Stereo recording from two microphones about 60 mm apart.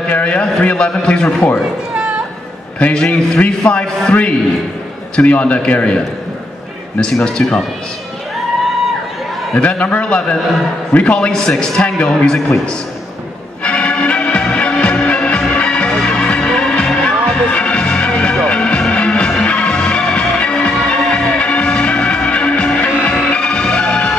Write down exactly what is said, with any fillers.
Area three eleven, please report. Paging three five three to the on-deck area. Missing those two couples. Event number eleven, recalling six, Tango, music please.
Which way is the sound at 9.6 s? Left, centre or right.
Left.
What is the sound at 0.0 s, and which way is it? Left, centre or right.
A man's voice, left.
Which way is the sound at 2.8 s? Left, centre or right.
Left.